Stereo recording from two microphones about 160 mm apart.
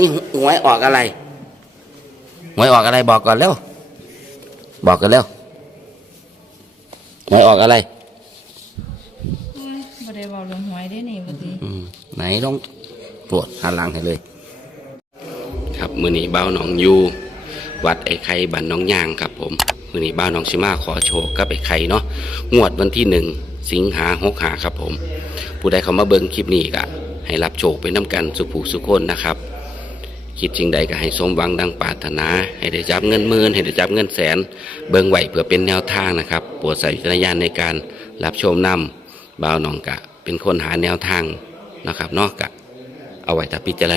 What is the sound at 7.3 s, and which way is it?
A man's voice, 45° right (ahead or behind).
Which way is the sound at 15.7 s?
Centre (ahead or behind).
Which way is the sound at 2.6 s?
Centre (ahead or behind).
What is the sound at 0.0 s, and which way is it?
Speech, 25° right (ahead or behind).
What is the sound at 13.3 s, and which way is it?
A man's voice, 20° right (ahead or behind).